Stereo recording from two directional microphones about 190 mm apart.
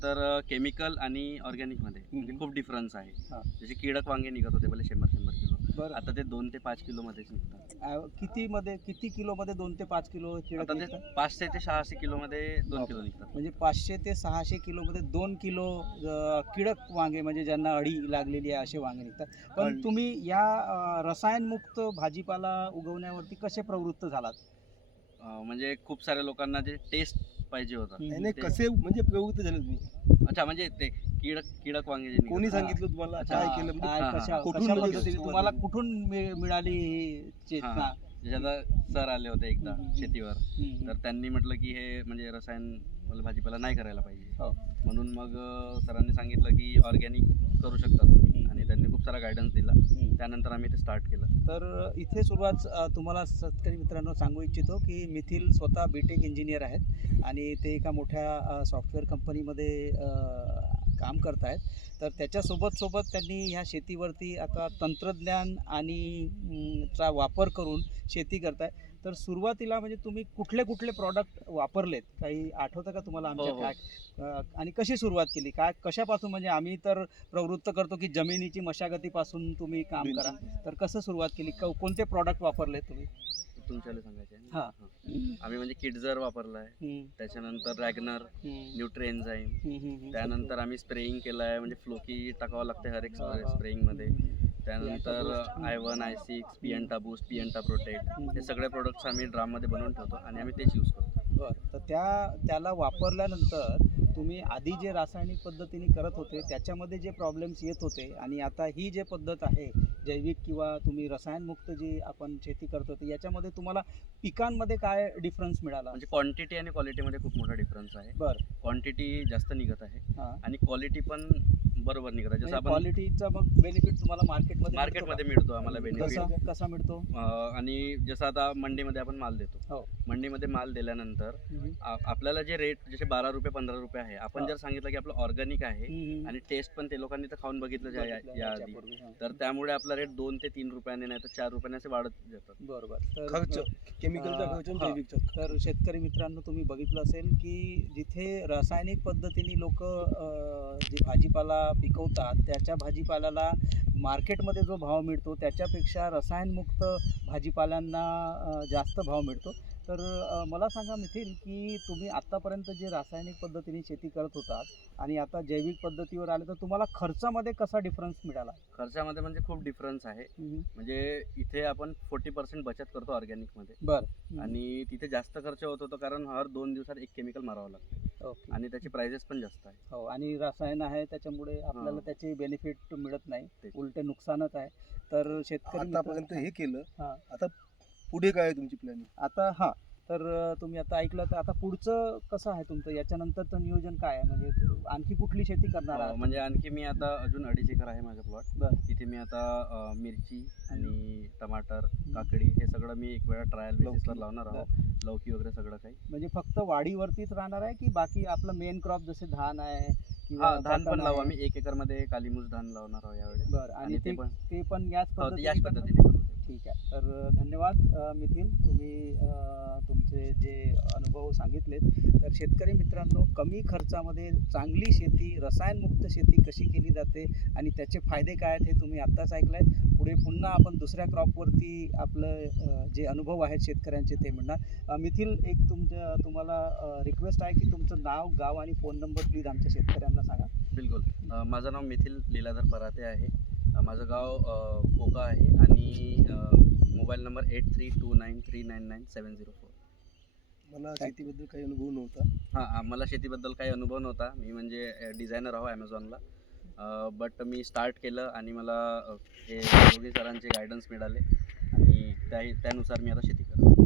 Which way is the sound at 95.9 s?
15° left (ahead or behind).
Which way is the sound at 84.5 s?
10° right (ahead or behind).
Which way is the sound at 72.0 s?
15° right (ahead or behind).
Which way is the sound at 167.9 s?
15° right (ahead or behind).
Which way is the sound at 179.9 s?
15° right (ahead or behind).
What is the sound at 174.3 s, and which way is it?
Speech, 15° left (ahead or behind).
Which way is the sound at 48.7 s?
10° left (ahead or behind).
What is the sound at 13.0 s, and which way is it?
Speech, 20° right (ahead or behind).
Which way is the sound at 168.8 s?
10° left (ahead or behind).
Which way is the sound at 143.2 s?
Centre (ahead or behind).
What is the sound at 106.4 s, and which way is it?
Speech, 15° right (ahead or behind).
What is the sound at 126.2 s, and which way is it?
Speech, 15° right (ahead or behind).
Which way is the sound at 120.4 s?
10° left (ahead or behind).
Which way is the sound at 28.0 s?
5° right (ahead or behind).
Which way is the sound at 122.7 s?
20° right (ahead or behind).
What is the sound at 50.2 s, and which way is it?
Speech, 10° left (ahead or behind).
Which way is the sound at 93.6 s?
15° left (ahead or behind).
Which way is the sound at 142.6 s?
20° right (ahead or behind).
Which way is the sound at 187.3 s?
Centre (ahead or behind).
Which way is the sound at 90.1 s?
15° left (ahead or behind).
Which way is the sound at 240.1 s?
15° right (ahead or behind).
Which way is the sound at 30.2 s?
5° left (ahead or behind).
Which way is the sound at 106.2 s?
25° right (ahead or behind).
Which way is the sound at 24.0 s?
15° right (ahead or behind).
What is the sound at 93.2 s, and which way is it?
Speech, 5° right (ahead or behind).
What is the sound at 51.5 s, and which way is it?
Speech, 15° right (ahead or behind).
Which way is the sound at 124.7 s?
10° left (ahead or behind).